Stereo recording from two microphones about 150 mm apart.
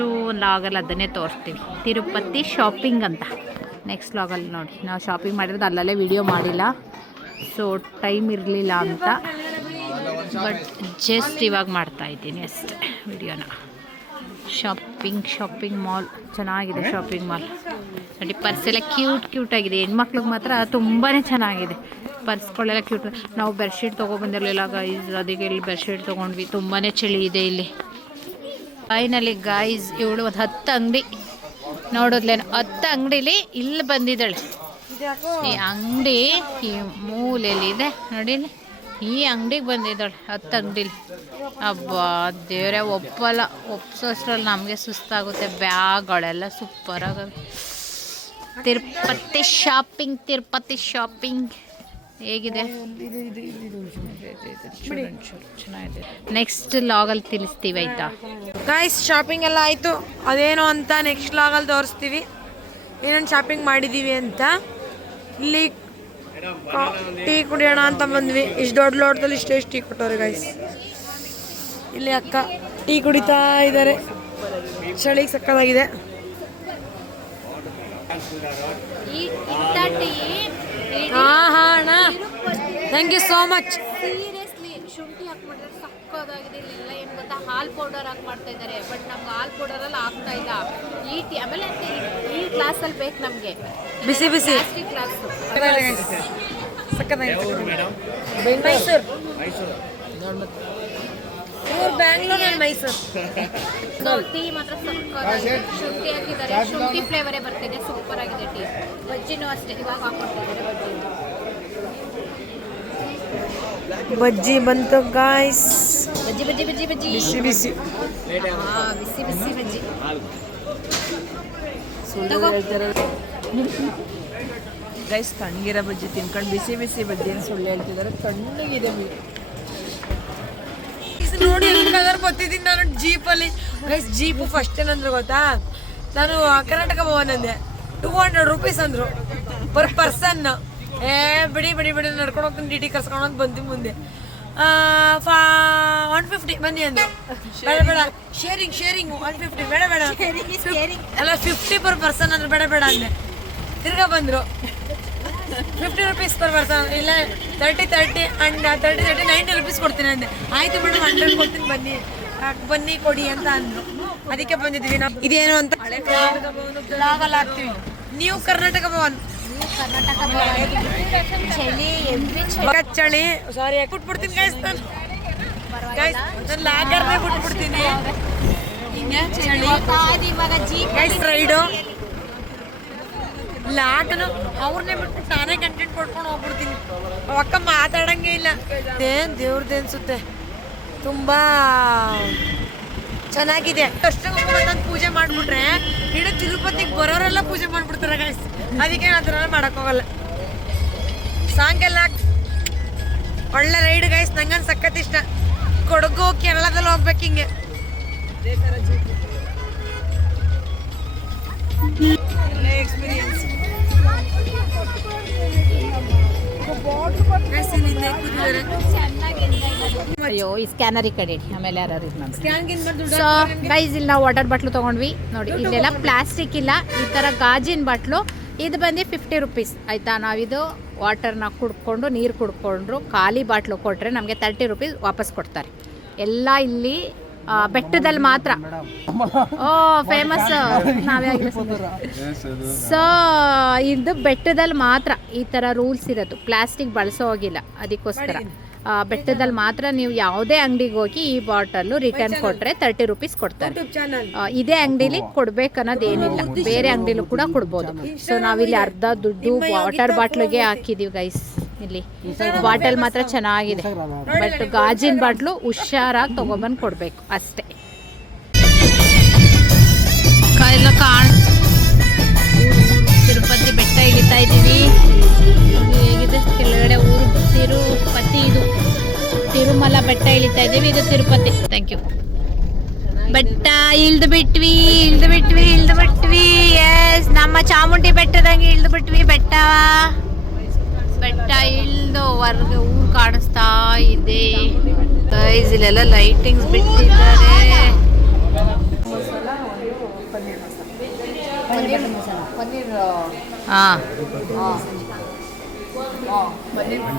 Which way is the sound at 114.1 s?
15° left (ahead or behind).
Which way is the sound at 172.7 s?
10° left (ahead or behind).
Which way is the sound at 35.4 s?
15° left (ahead or behind).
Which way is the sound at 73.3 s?
60° left (ahead or behind).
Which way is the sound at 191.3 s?
15° right (ahead or behind).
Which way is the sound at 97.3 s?
65° left (ahead or behind).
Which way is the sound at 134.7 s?
15° right (ahead or behind).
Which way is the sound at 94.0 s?
15° left (ahead or behind).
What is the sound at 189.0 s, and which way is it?
Speech, centre (ahead or behind).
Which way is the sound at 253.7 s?
65° right (ahead or behind).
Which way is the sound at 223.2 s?
Centre (ahead or behind).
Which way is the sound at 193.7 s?
Centre (ahead or behind).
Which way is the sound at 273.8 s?
15° right (ahead or behind).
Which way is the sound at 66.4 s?
70° left (ahead or behind).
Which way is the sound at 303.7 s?
5° right (ahead or behind).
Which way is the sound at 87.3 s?
Centre (ahead or behind).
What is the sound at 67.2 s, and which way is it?
A woman's voice, 15° left (ahead or behind).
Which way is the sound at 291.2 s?
Centre (ahead or behind).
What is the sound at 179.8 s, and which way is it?
Speech, 25° left (ahead or behind).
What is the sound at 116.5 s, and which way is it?
Speech, 50° left (ahead or behind).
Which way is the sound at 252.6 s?
5° right (ahead or behind).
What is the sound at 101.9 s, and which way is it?
A woman's voice, 20° left (ahead or behind).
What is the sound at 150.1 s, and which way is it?
Speech, 15° left (ahead or behind).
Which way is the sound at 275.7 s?
35° right (ahead or behind).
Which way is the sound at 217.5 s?
20° left (ahead or behind).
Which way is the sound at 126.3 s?
10° right (ahead or behind).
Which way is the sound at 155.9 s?
10° right (ahead or behind).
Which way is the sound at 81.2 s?
30° left (ahead or behind).